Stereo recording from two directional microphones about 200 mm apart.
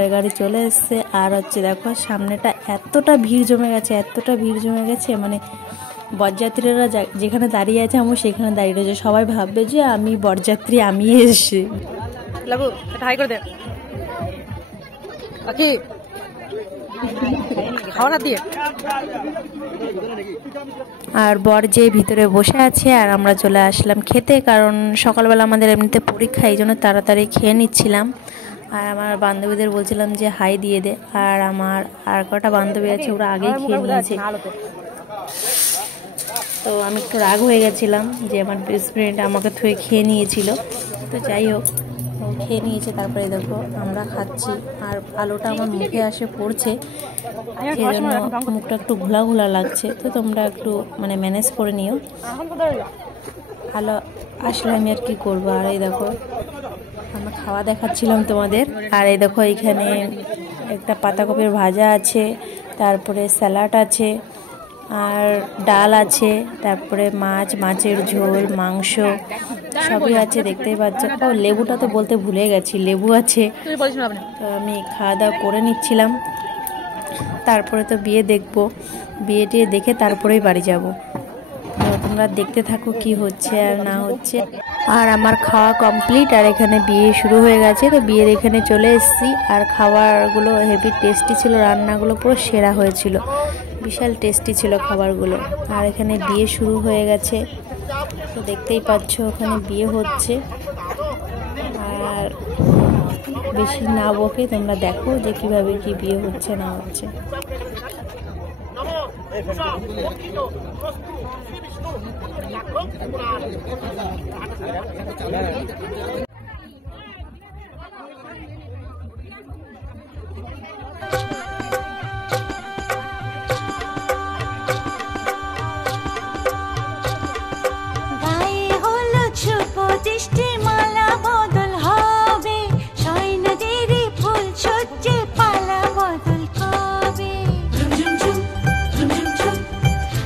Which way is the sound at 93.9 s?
40° left (ahead or behind).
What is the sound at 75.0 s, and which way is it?
A woman's voice, 35° left (ahead or behind).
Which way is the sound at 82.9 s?
35° left (ahead or behind).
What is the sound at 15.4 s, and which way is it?
Speech, 20° left (ahead or behind).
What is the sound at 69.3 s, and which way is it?
A woman's voice, 45° left (ahead or behind).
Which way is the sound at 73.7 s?
20° left (ahead or behind).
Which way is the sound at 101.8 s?
30° left (ahead or behind).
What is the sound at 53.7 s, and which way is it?
A woman's voice, 25° left (ahead or behind).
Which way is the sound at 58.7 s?
55° left (ahead or behind).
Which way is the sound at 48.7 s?
30° left (ahead or behind).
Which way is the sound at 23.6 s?
50° left (ahead or behind).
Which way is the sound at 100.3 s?
30° left (ahead or behind).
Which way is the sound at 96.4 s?
35° left (ahead or behind).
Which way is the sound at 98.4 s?
30° left (ahead or behind).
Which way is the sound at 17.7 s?
25° left (ahead or behind).